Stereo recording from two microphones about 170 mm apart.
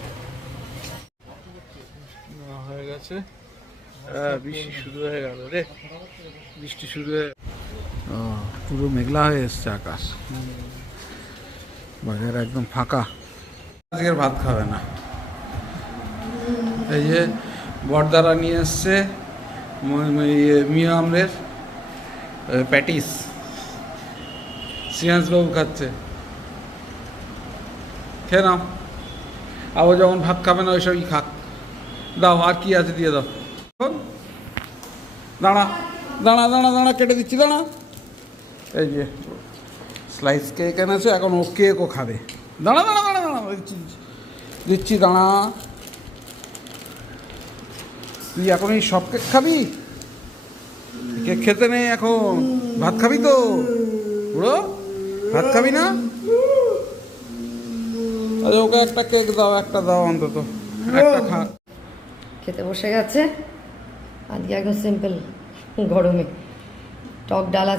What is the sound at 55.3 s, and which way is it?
Speech, 15° left (ahead or behind).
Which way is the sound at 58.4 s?
35° left (ahead or behind).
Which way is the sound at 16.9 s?
Centre (ahead or behind).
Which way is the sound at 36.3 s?
35° left (ahead or behind).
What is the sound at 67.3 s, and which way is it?
Speech, 5° left (ahead or behind).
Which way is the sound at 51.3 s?
5° left (ahead or behind).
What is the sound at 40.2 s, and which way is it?
A man's voice, 15° left (ahead or behind).